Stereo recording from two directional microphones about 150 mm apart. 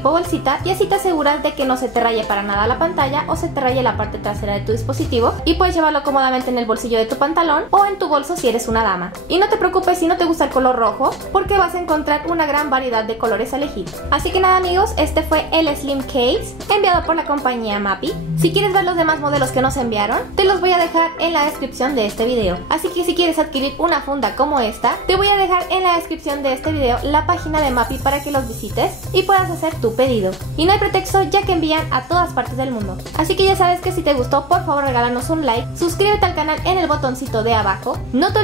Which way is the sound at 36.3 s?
40° right (ahead or behind).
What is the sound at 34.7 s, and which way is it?
A woman's voice, 35° right (ahead or behind).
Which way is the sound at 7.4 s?
25° right (ahead or behind).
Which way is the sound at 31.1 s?
25° right (ahead or behind).